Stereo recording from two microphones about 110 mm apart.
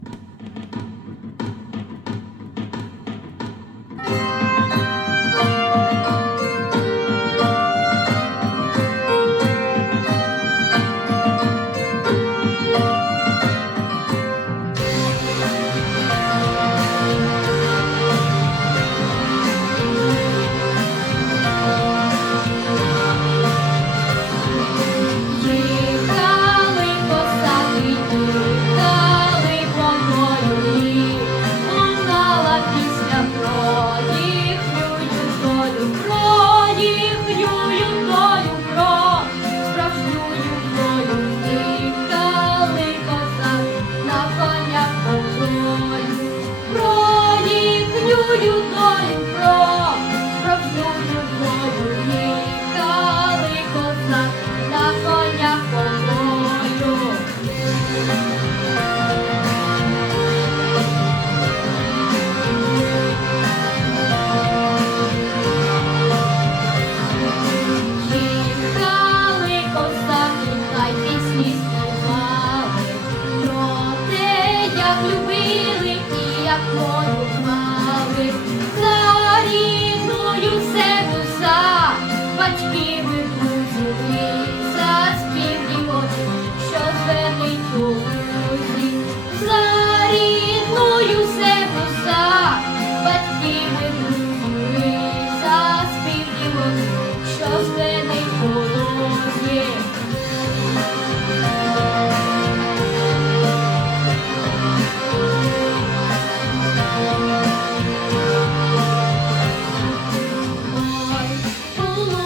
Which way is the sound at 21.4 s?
30° left (ahead or behind).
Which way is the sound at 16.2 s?
25° left (ahead or behind).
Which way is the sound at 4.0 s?
30° left (ahead or behind).